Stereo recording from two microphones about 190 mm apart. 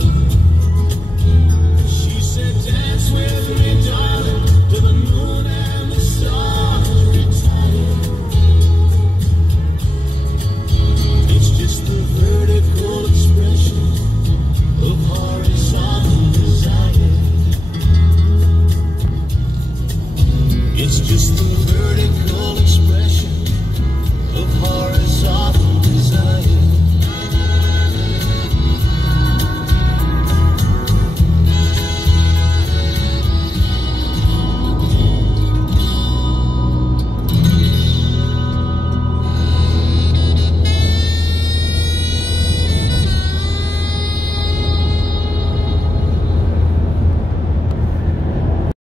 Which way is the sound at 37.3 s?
20° left (ahead or behind).